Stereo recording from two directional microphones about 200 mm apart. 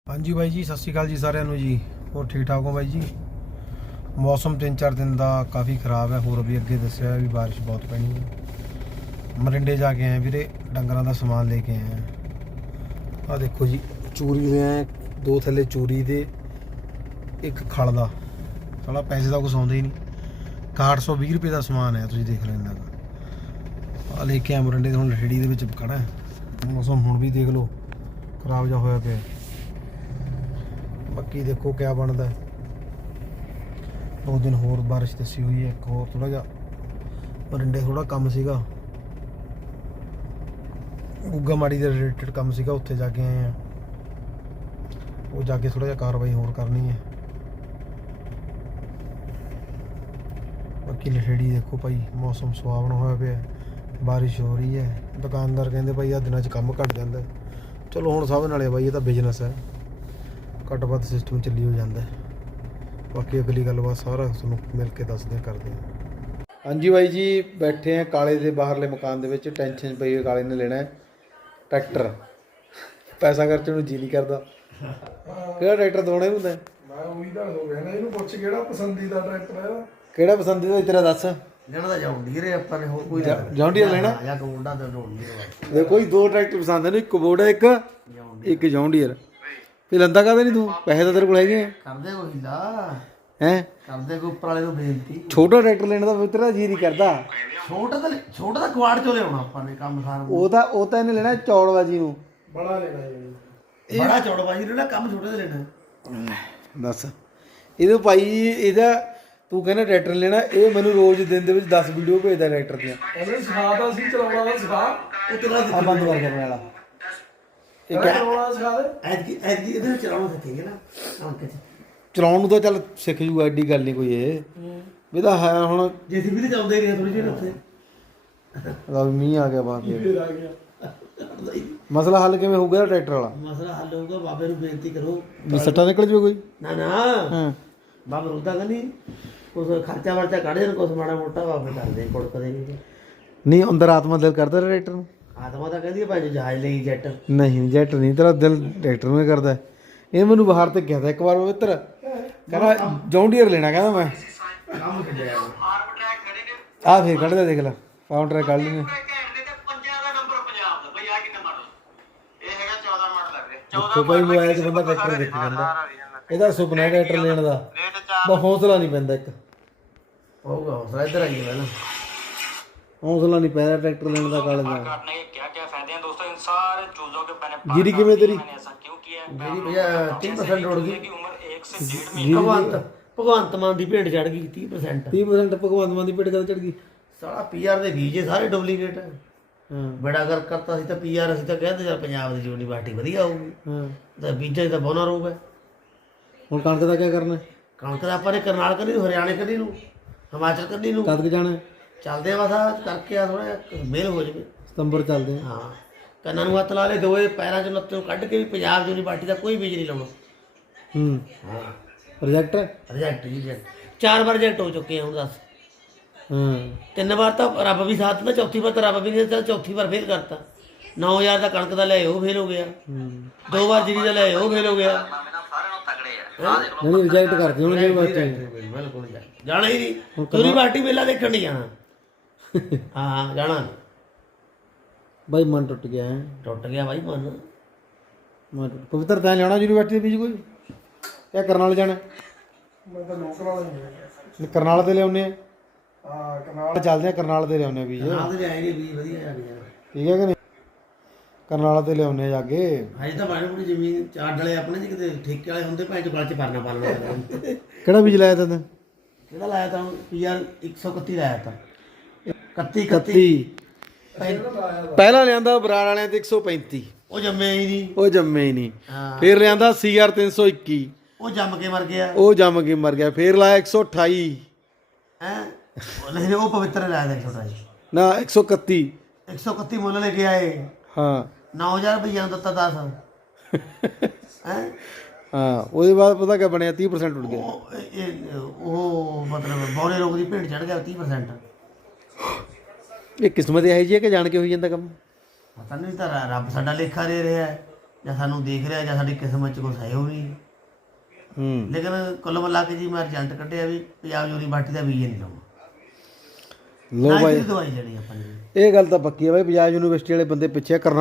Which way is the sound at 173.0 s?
10° left (ahead or behind).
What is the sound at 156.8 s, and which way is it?
A man's voice, 5° left (ahead or behind).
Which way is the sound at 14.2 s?
15° left (ahead or behind).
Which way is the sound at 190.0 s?
Centre (ahead or behind).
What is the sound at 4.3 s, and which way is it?
Speech, centre (ahead or behind).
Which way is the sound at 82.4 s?
5° left (ahead or behind).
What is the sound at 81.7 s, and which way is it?
A man's voice, 25° left (ahead or behind).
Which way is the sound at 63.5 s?
5° right (ahead or behind).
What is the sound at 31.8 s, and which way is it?
Speech, centre (ahead or behind).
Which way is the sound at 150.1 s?
5° right (ahead or behind).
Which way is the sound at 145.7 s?
Centre (ahead or behind).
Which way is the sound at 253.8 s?
60° left (ahead or behind).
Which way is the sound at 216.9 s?
5° right (ahead or behind).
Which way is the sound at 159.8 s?
55° left (ahead or behind).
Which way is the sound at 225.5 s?
15° right (ahead or behind).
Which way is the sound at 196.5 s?
25° left (ahead or behind).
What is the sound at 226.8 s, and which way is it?
A man's voice, 25° left (ahead or behind).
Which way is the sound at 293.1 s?
5° left (ahead or behind).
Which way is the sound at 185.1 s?
30° left (ahead or behind).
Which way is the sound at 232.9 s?
5° right (ahead or behind).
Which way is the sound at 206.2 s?
Centre (ahead or behind).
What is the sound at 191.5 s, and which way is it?
A man's voice, centre (ahead or behind).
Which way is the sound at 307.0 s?
5° left (ahead or behind).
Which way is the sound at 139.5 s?
Centre (ahead or behind).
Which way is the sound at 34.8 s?
10° right (ahead or behind).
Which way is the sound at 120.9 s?
10° left (ahead or behind).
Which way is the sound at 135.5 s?
40° left (ahead or behind).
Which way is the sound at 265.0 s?
5° right (ahead or behind).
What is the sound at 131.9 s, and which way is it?
A man's voice, 10° left (ahead or behind).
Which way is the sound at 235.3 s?
25° left (ahead or behind).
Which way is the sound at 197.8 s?
Centre (ahead or behind).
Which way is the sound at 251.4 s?
5° left (ahead or behind).